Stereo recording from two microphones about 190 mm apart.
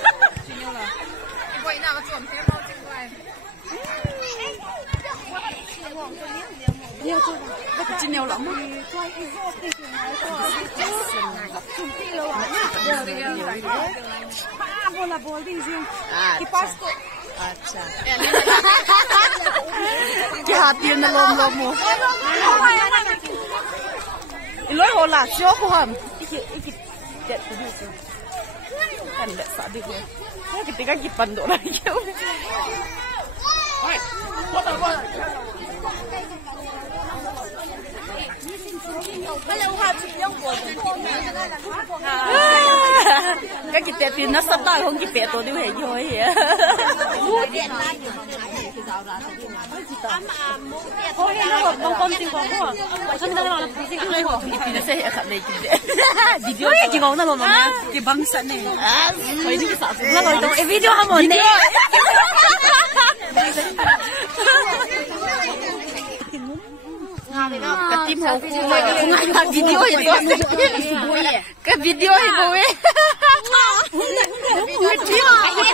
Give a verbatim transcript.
停了。我拿个转片包进来。你要做那个金牛郎吗？बोला बोल दीजिए कि पास को अच्छा क्या हाथी न लोम लोम मो इलोई हो ला चो को हम इकी इकी jet tu tu kan dak sadi ko ketika kipan dok lagi hai foto foto cái kịch tết thì nó sắp tới không kịch tết tôi đi về thôi vậy. Thôi nó học đông con tiếng Quảng quá, chân nó là tiếng Anh học thì nó sẽ học này kịch tết. Video cái tiếng Quảng nó luôn mà, cái băng sẵn này. Thôi đi cái sao? Nó rồi đâu, video không ổn đấy. Cái tim hậu cũng cái video hiện rồi cái video hiện rồi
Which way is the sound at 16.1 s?
20° right (ahead or behind).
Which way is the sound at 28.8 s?
30° left (ahead or behind).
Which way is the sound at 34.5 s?
30° left (ahead or behind).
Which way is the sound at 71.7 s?
10° right (ahead or behind).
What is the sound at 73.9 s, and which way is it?
Speech, 50° right (ahead or behind).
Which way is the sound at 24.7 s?
10° right (ahead or behind).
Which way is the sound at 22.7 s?
25° left (ahead or behind).